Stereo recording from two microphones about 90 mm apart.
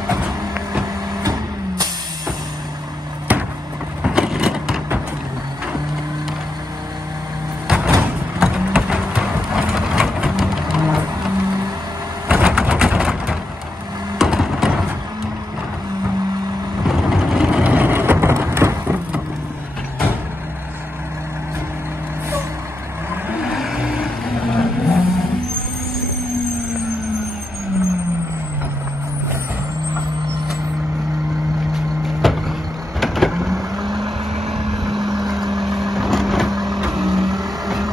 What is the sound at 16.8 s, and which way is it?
Vehicle, 5° right (ahead or behind).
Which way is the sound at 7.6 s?
10° right (ahead or behind).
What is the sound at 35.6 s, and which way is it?
Vehicle, centre (ahead or behind).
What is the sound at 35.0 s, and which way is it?
Vehicle, 45° right (ahead or behind).